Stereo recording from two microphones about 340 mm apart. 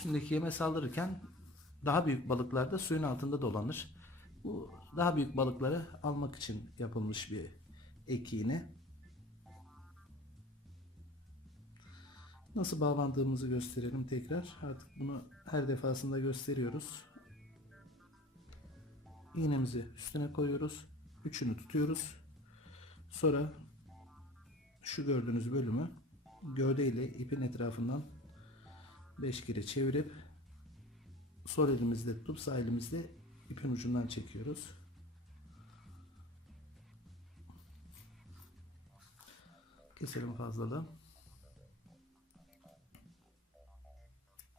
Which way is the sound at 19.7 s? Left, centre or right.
Centre.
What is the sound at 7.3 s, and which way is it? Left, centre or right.
Speech, left.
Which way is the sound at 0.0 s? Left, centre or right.
Centre.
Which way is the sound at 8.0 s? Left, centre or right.
Centre.